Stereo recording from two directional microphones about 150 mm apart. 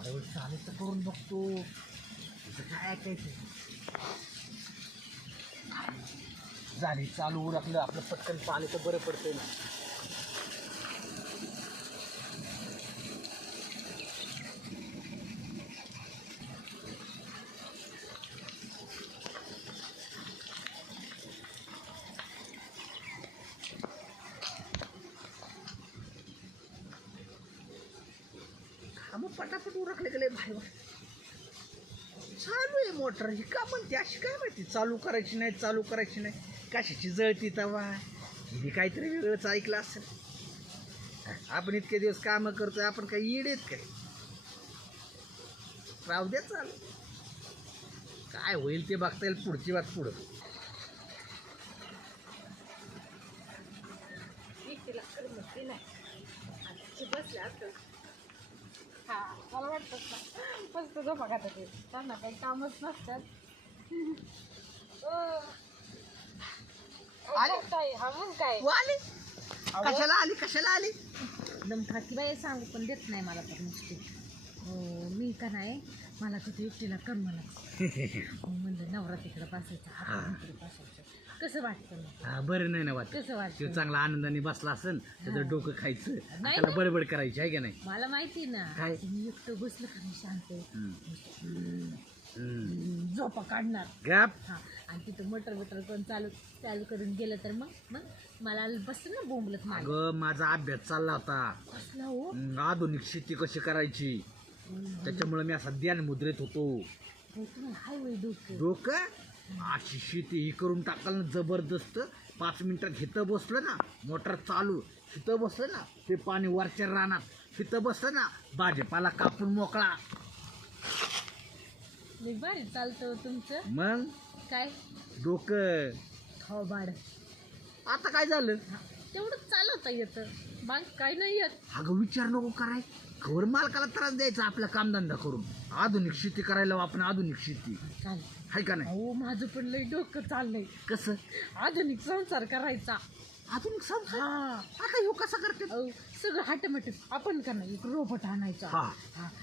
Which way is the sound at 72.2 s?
20° right (ahead or behind).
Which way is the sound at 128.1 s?
15° right (ahead or behind).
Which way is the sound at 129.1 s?
25° right (ahead or behind).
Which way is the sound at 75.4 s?
25° right (ahead or behind).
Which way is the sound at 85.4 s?
15° right (ahead or behind).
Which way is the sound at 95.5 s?
25° right (ahead or behind).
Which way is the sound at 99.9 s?
10° right (ahead or behind).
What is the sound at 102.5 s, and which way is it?
Speech, 15° right (ahead or behind).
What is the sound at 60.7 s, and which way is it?
Speech, 25° right (ahead or behind).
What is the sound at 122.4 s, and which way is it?
Speech, 30° right (ahead or behind).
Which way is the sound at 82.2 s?
10° right (ahead or behind).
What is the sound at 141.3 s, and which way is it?
Speech, 25° right (ahead or behind).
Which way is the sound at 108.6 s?
15° right (ahead or behind).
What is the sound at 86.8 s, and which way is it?
Speech, 15° right (ahead or behind).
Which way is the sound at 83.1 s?
20° right (ahead or behind).